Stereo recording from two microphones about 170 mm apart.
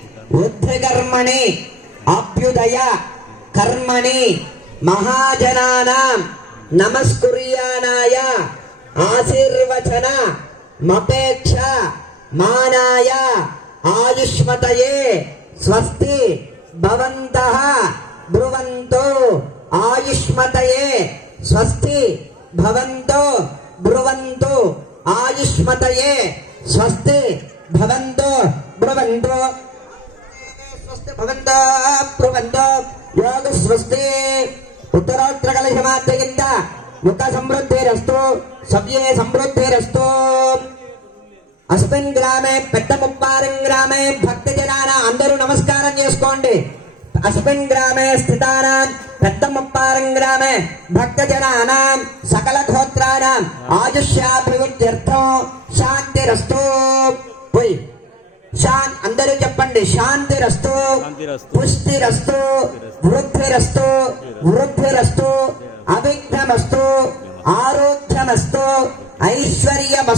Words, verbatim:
ఉద్ధకర్మణి అభ్యుదయ కర్మణి మహాజనానాం నమస్కుర్యానాయ ఆశీర్వచన మపేక్ష మానాయ ఆయుష్మతయే స్వస్తి భవంతః బ్రువంతో ఆయుష్మతయే స్వస్తి భవంతో బ్రువంతో ఆయుష్మతయే స్వస్తి భవంతో బ్రువంతో స్వస్తి భవంతో బ్రువంతో యోగ స్వస్తి ఉత్తరోత్తర కలశమాత్రయంత ముఖ సమృద్ధిరస్తు సవ్యే సమృద్ధిరస్తు అస్మిన్ గ్రామే పెద్ద ముప్పారం గ్రామే భక్తి జనాన అందరూ నమస్కారం చేసుకోండి. అస్మిన్ గ్రామే స్థితానాం పెద్ద ముప్పారం గ్రామే భక్త జనానాం సకల గోత్రానాం ఆయుష్యాభివృద్ధ్యర్థం శాంతిరస్తు. పోయి శాంతి అందరూ చెప్పండి. శాంతిరస్తు, పుష్టిరస్తు, వృద్ధిరస్తు, వృద్ధిరస్తు, అవిఘ్నమస్తు, ఆరోగ్యమస్తు, ఐశ్వర్యమస్తు.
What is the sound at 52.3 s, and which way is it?
Speech, 20° right (ahead or behind).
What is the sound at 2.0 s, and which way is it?
A man's voice, 40° right (ahead or behind).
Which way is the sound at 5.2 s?
20° left (ahead or behind).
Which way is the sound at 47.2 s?
20° right (ahead or behind).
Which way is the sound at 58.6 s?
10° right (ahead or behind).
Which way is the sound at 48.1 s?
15° right (ahead or behind).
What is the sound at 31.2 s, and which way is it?
A man's voice, 15° right (ahead or behind).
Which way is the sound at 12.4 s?
55° left (ahead or behind).